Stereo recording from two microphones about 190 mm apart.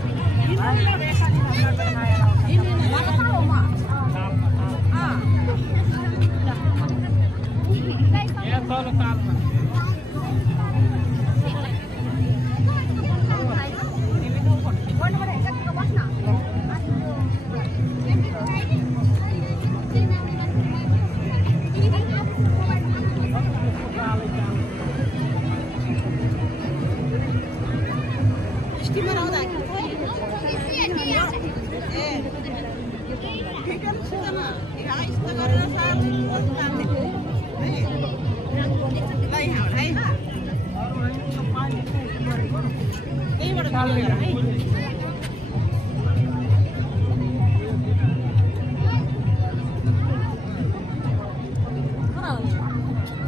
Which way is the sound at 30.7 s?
45° left (ahead or behind).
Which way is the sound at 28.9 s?
25° left (ahead or behind).